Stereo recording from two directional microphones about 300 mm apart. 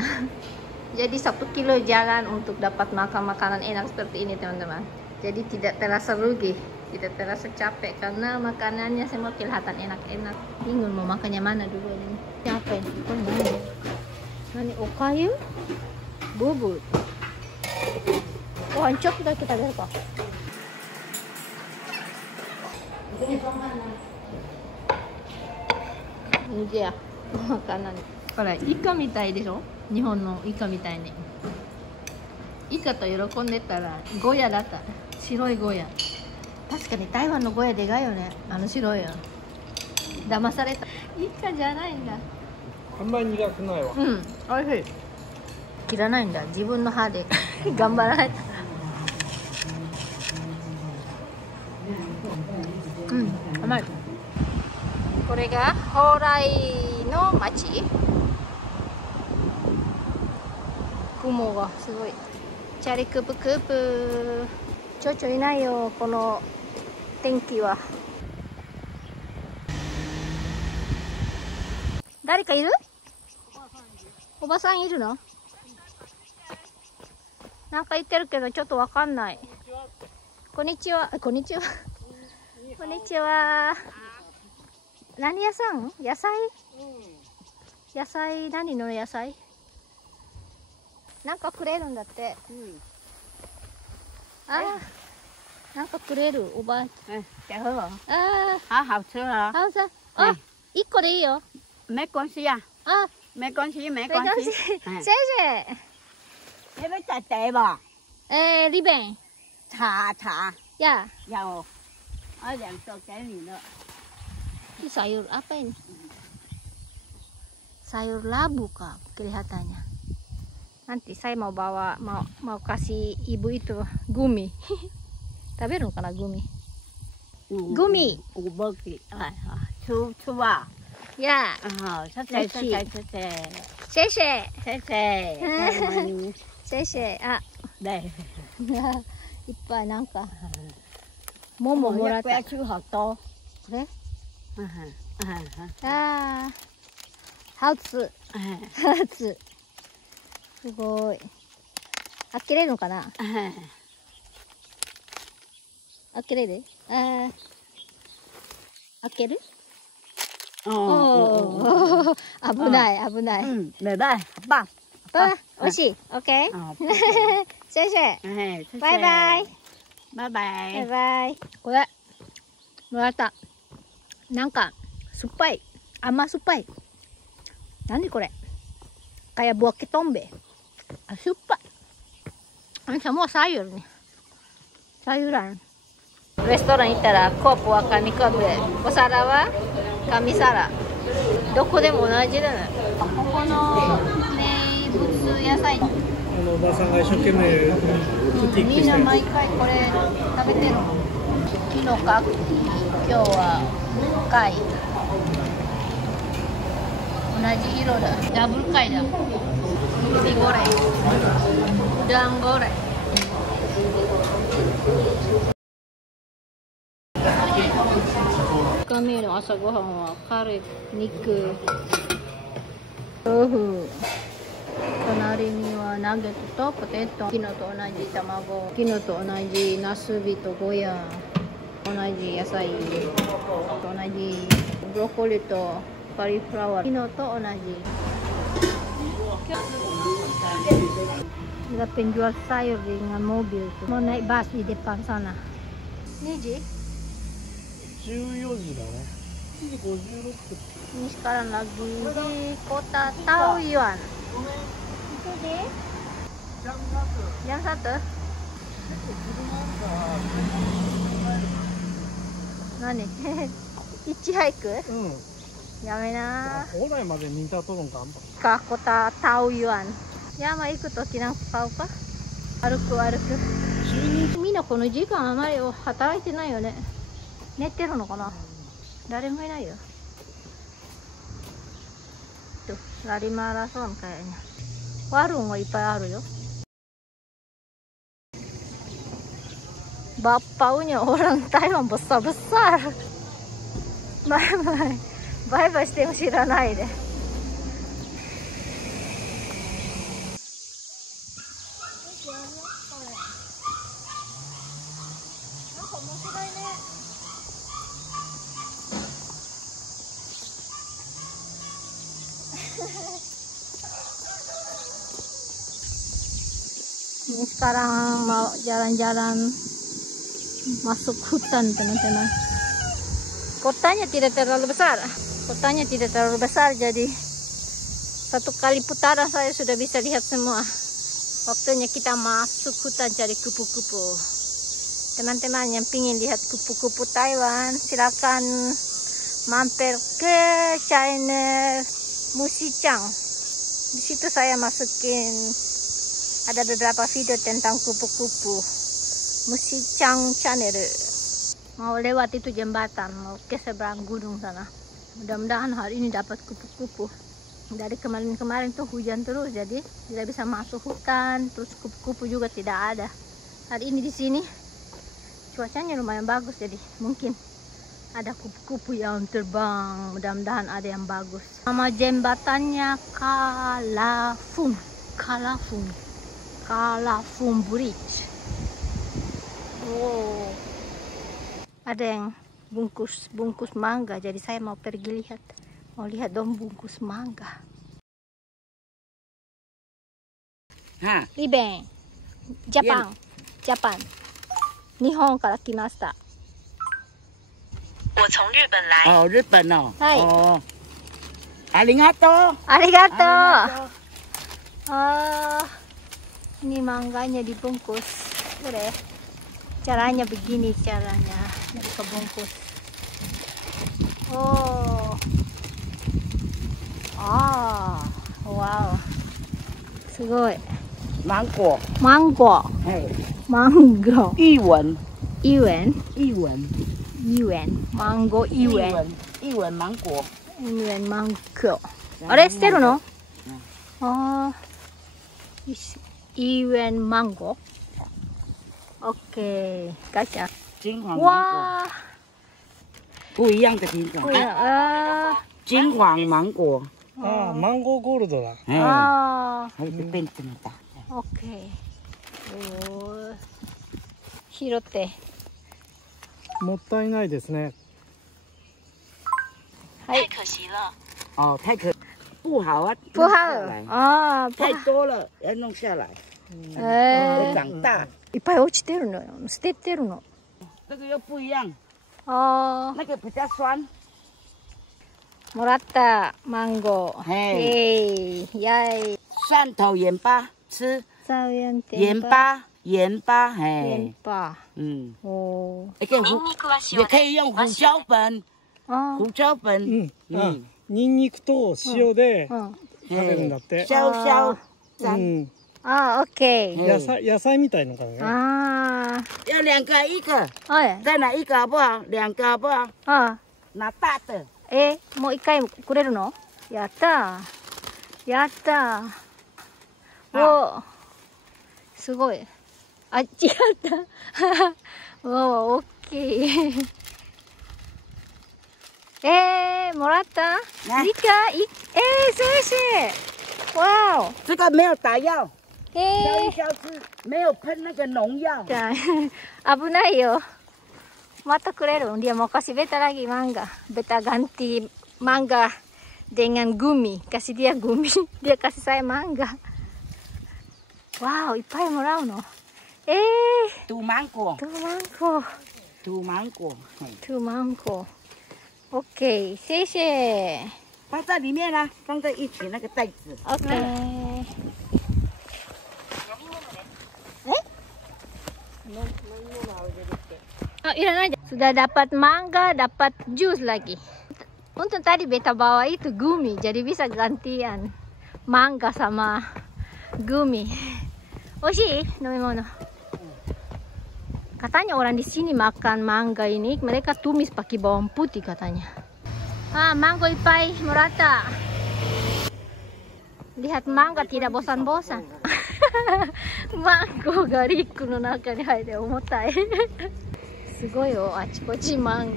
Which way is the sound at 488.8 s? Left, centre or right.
Centre.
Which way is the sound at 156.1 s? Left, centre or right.
Centre.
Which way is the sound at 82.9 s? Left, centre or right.
Centre.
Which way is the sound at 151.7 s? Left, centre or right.
Centre.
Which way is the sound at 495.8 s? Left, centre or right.
Centre.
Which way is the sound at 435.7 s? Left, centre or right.
Centre.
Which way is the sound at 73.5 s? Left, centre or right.
Left.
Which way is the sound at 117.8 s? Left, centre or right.
Centre.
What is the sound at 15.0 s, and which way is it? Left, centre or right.
Speech, centre.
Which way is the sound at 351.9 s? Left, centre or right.
Centre.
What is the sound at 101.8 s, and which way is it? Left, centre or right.
A woman's voice, centre.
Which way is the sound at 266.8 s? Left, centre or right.
Left.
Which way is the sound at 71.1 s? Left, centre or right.
Centre.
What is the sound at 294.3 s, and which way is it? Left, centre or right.
Speech, centre.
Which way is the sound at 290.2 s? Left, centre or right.
Centre.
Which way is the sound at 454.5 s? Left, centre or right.
Centre.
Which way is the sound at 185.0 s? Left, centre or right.
Centre.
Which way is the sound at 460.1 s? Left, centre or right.
Centre.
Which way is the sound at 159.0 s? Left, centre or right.
Centre.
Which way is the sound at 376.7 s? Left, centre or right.
Centre.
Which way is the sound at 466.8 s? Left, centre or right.
Centre.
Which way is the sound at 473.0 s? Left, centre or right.
Centre.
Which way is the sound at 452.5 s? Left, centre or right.
Centre.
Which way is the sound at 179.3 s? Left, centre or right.
Centre.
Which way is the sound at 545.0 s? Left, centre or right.
Centre.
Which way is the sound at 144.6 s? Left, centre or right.
Centre.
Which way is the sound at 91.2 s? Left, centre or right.
Centre.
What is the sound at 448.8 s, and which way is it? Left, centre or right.
Speech, centre.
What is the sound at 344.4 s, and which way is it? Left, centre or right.
Speech, centre.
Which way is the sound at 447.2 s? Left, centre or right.
Right.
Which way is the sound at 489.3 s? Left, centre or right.
Centre.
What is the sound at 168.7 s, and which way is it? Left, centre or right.
Speech, centre.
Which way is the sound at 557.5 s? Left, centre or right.
Centre.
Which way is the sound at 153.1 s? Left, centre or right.
Centre.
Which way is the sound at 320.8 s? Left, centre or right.
Centre.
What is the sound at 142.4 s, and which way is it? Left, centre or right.
Speech, centre.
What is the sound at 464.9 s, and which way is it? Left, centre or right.
Speech, left.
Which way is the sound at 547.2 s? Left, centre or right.
Centre.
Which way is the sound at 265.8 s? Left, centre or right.
Centre.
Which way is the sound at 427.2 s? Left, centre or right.
Centre.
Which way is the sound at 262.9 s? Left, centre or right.
Centre.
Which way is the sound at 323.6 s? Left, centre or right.
Centre.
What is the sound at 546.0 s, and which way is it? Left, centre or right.
Speech, right.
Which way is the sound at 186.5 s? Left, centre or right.
Centre.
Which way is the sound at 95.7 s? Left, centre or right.
Centre.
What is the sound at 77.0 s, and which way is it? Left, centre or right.
Speech, centre.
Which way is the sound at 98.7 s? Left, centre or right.
Centre.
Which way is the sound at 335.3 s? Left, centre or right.
Centre.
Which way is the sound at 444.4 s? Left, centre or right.
Centre.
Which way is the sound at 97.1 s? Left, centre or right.
Centre.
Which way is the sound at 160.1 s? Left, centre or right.
Centre.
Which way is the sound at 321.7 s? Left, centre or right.
Left.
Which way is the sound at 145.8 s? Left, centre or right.
Centre.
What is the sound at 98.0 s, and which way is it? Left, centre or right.
A woman's voice, centre.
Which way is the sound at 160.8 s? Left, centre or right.
Centre.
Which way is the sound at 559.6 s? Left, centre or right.
Centre.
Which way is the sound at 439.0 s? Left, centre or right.
Centre.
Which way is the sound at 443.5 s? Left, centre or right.
Left.